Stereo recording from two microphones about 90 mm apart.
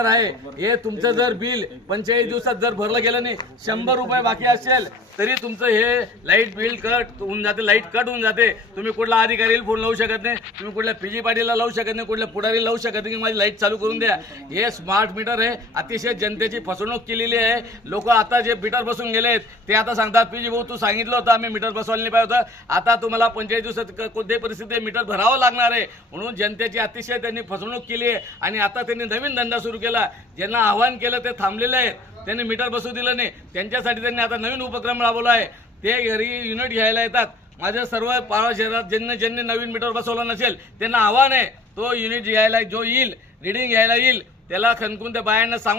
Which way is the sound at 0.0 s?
45° right (ahead or behind).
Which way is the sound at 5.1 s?
20° right (ahead or behind).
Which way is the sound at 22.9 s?
30° right (ahead or behind).